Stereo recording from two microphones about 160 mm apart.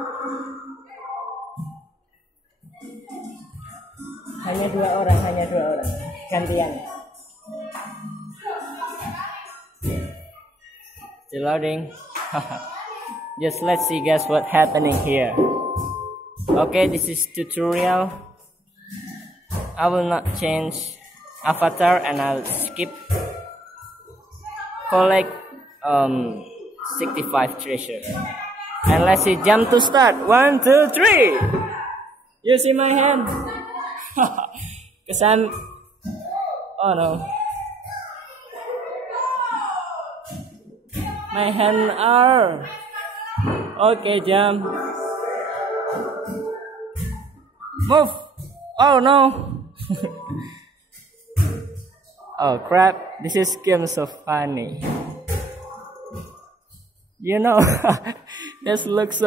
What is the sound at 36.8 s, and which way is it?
Speech, 40° right (ahead or behind).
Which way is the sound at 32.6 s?
45° right (ahead or behind).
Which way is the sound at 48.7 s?
25° right (ahead or behind).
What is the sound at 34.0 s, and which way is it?
Music, 55° right (ahead or behind).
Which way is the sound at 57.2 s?
15° right (ahead or behind).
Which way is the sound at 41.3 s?
40° right (ahead or behind).